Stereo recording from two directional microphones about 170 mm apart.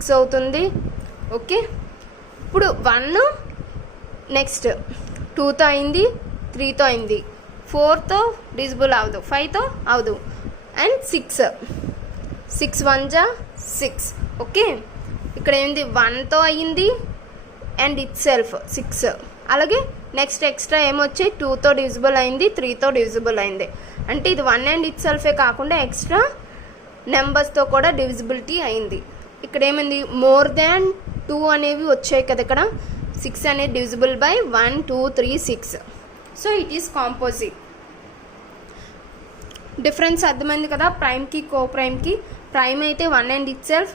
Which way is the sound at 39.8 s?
35° right (ahead or behind).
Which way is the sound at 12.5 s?
20° right (ahead or behind).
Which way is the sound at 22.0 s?
15° right (ahead or behind).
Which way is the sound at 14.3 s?
10° right (ahead or behind).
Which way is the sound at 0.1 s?
15° right (ahead or behind).